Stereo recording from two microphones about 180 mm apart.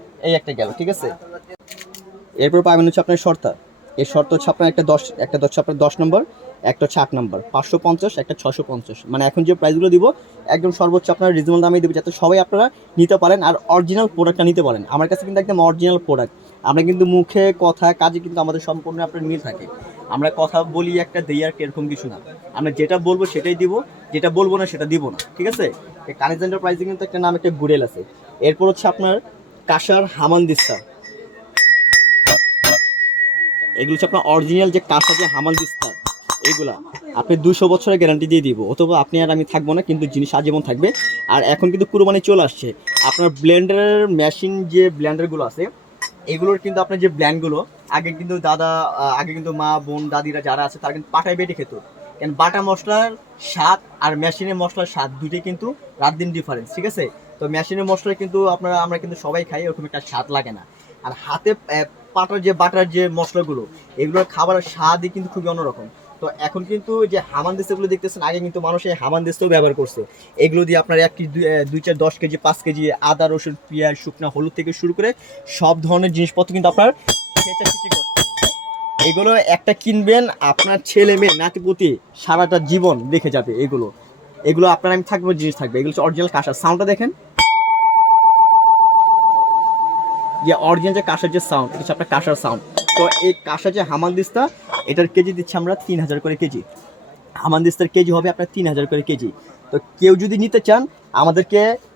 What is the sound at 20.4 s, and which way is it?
Speech, 10° right (ahead or behind).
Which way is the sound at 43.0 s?
40° right (ahead or behind).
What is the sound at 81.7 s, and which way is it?
Speech, 35° right (ahead or behind).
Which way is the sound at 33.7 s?
40° right (ahead or behind).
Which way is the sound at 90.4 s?
10° right (ahead or behind).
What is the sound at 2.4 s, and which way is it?
A man's voice, 35° right (ahead or behind).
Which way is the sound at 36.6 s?
35° right (ahead or behind).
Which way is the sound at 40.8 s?
40° right (ahead or behind).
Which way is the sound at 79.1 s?
45° right (ahead or behind).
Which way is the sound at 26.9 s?
20° right (ahead or behind).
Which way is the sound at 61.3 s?
10° right (ahead or behind).